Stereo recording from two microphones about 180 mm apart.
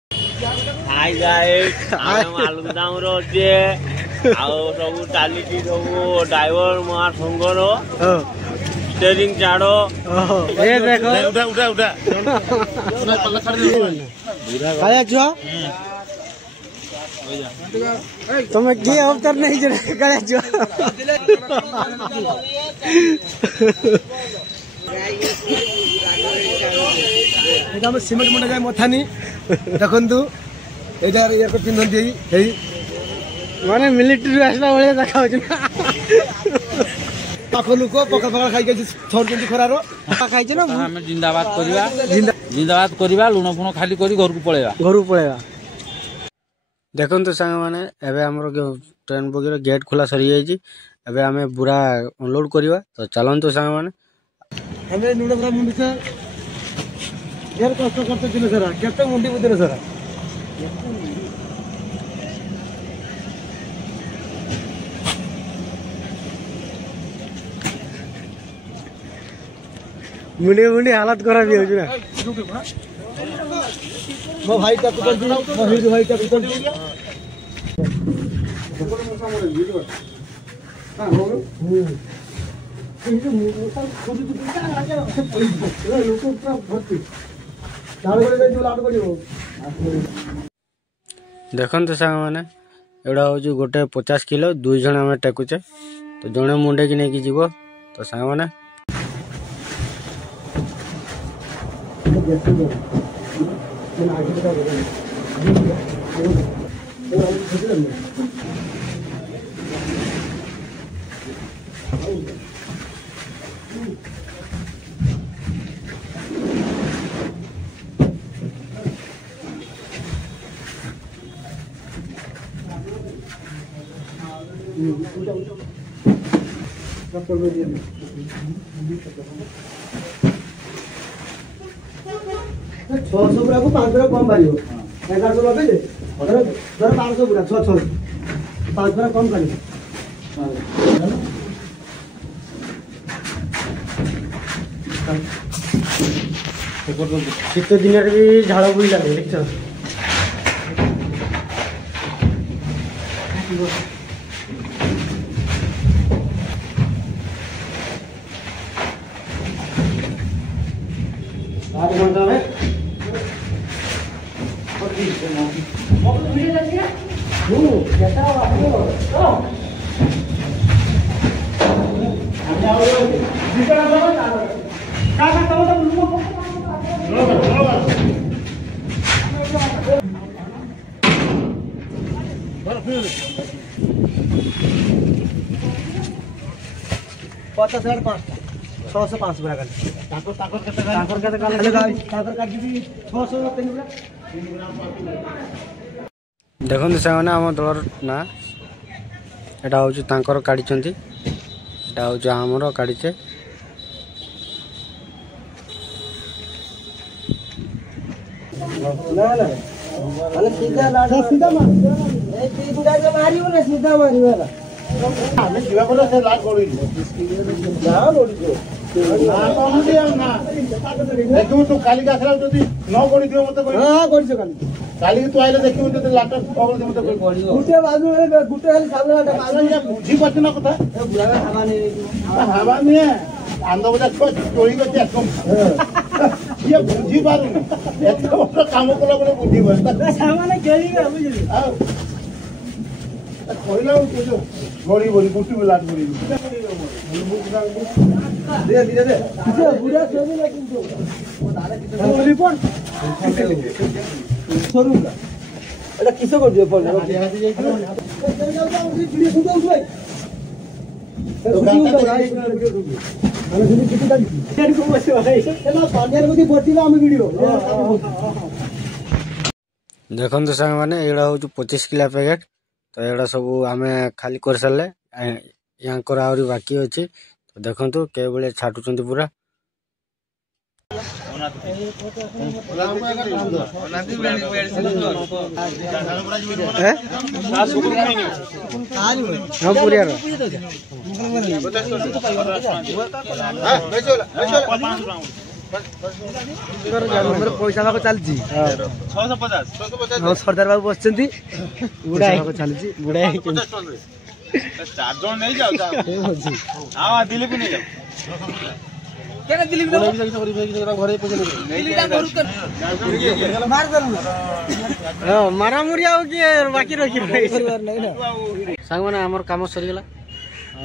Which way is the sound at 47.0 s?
20° left (ahead or behind).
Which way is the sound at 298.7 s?
15° right (ahead or behind).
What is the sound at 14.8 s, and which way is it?
Speech, 25° right (ahead or behind).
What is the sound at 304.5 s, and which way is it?
Speech, 10° right (ahead or behind).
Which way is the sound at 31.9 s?
15° right (ahead or behind).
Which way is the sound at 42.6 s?
5° left (ahead or behind).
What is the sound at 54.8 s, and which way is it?
Speech, 50° right (ahead or behind).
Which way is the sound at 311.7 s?
15° right (ahead or behind).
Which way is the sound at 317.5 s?
30° left (ahead or behind).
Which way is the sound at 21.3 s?
Centre (ahead or behind).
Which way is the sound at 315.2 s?
Centre (ahead or behind).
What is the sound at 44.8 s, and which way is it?
Speech, 25° right (ahead or behind).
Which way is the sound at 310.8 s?
15° left (ahead or behind).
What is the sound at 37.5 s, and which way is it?
A man's voice, 25° right (ahead or behind).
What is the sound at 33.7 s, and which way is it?
Speech, centre (ahead or behind).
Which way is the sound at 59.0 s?
Centre (ahead or behind).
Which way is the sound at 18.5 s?
20° right (ahead or behind).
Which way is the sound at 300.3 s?
10° left (ahead or behind).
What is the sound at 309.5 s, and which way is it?
Speech, 15° right (ahead or behind).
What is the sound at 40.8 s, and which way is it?
A man's voice, 10° left (ahead or behind).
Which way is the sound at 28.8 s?
5° right (ahead or behind).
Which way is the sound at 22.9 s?
5° right (ahead or behind).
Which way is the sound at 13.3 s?
25° right (ahead or behind).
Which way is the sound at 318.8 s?
5° right (ahead or behind).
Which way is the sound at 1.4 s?
5° left (ahead or behind).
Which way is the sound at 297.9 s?
5° left (ahead or behind).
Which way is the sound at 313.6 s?
15° left (ahead or behind).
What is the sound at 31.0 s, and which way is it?
A man's voice, 35° right (ahead or behind).